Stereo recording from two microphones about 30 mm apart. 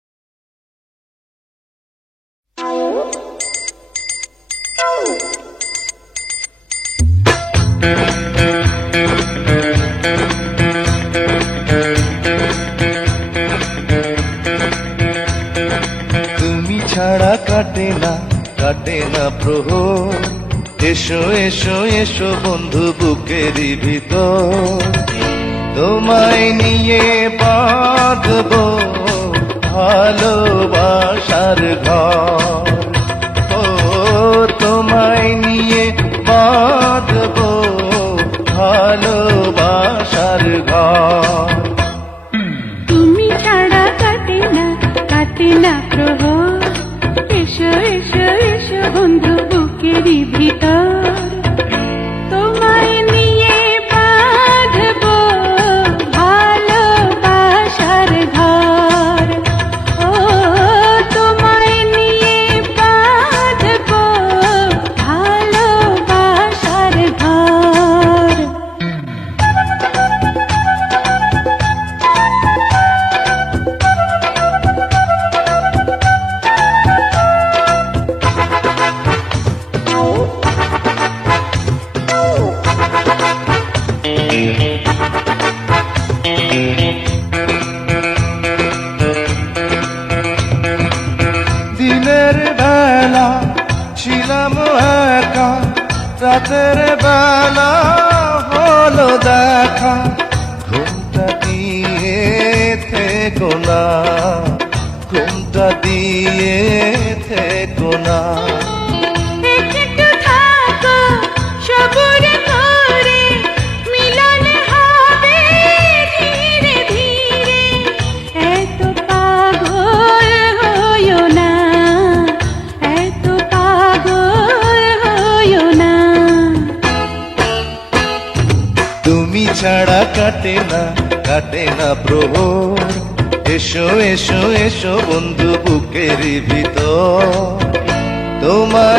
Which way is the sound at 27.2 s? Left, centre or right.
Left.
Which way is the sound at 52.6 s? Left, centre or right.
Left.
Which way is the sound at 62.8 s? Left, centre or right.
Left.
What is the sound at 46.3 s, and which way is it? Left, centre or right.
Music, left.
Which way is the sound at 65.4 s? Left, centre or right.
Centre.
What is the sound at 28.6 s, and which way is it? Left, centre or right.
Music of bollywood, left.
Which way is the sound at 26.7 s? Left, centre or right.
Left.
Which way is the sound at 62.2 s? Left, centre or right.
Left.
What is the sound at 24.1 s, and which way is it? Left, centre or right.
Music, left.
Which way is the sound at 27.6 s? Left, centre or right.
Left.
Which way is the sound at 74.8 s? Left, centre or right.
Centre.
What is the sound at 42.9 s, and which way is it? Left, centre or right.
Music, left.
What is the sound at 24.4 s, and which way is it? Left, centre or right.
Music, left.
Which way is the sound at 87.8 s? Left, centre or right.
Centre.